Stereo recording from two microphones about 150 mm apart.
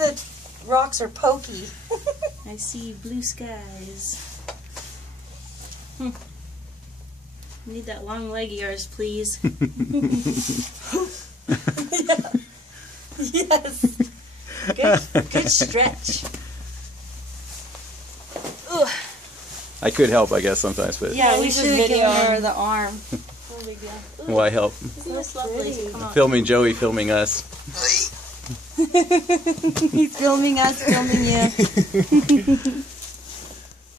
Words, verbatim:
The rocks are pokey. I see blue skies. Hmm. I need that long leg of yours, please. Yeah. Yes. Good, good stretch. Ugh. I could help, I guess, sometimes, but yeah, we should video her the arm. No big deal. Ooh, why help? Isn't this lovely? Come on. Filming Joey, filming us. He's filming us, filming you.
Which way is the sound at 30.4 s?
15° left (ahead or behind).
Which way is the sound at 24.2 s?
5° right (ahead or behind).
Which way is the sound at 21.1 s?
55° right (ahead or behind).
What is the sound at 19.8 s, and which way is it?
Speech, 10° right (ahead or behind).